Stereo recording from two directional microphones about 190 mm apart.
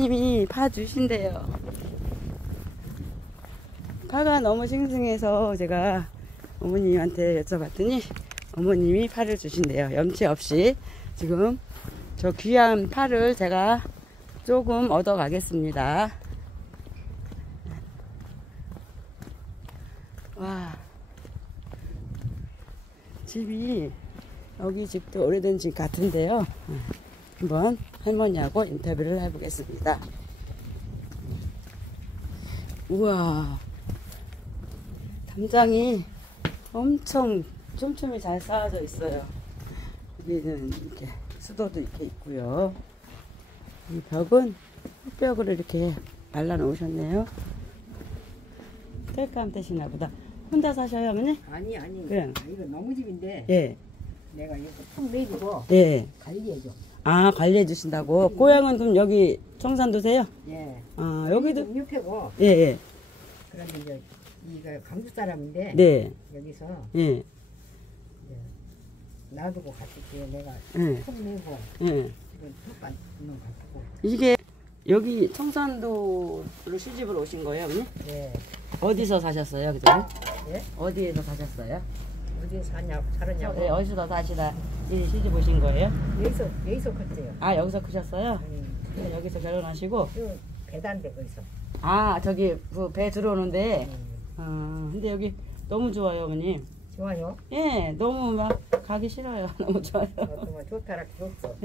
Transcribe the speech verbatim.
님이 봐주신대요. 파가 너무 싱싱해서 제가 어머님한테 여쭤봤더니 어머님이 파를 주신대요. 염치 없이. 지금 저 귀한 파를 제가 조금 얻어 가겠습니다. 와, 집이 여기 집도 오래된 집 같은데요. 한번 할머니하고 인터뷰를 해보겠습니다. 우와, 담장이 엄청 촘촘히 잘 쌓아져 있어요. 여기는 이렇게 수도도 이렇게 있고요. 이 벽은 흙벽으로 이렇게 발라 놓으셨네요. 뗄감 떼시나 보다. 혼자 사셔요, 어머니? 아니, 아니. 그래. 아, 이거 나무집인데. 예. 내가 이거 턱 내주고. 예. 관리해줘. 아, 관리해 주신다고? 음. 고향은 그럼 여기 청산도세요? 예. 아, 여기도? 육회고. 예, 예. 그러면 이제, 이거 강주 사람인데. 네. 여기서. 예. 놔두고 갔을게. 내가 예. 턱 내고. 예. 이건 턱 받는 거 같고. 이게, 여기 청산도로 시집을 오신 거예요, 어머니? 예. 어디서 사셨어요, 그전에? 예? 어디에서 사셨어요? 어디에 사냐, 살았냐고? 네, 어디서 사시다 이 시집 오신 거예요? 여기서, 여기서 컸어요. 아, 여기서 크셨어요? 음. 여기서 결혼하시고? 배단데, 거기서. 아, 저기, 그 배 들어오는데? 음. 아, 근데 여기 너무 좋아요, 어머님. 좋아요? 예, 너무 막 가기 싫어요. 너무 좋아요. 어, 좋다라, 좋았어.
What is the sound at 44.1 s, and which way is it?
Speech, 20° left (ahead or behind).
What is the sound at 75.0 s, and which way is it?
Speech, 20° right (ahead or behind).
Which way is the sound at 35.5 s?
25° left (ahead or behind).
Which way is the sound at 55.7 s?
30° left (ahead or behind).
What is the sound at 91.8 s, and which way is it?
Speech, 15° right (ahead or behind).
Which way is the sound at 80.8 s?
20° right (ahead or behind).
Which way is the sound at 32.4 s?
25° left (ahead or behind).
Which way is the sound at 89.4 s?
30° right (ahead or behind).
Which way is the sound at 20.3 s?
Centre (ahead or behind).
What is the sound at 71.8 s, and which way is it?
Speech, 30° left (ahead or behind).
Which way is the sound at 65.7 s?
30° left (ahead or behind).